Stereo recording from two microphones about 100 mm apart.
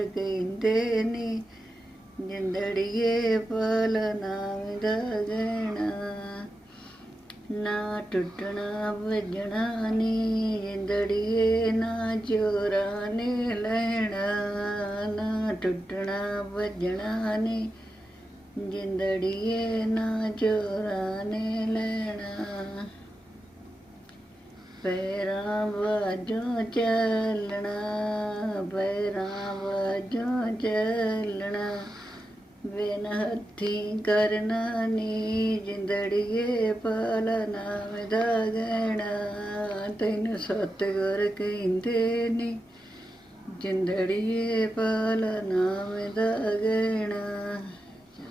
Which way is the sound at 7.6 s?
5° left (ahead or behind).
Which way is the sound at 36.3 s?
10° left (ahead or behind).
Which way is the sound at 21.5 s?
10° left (ahead or behind).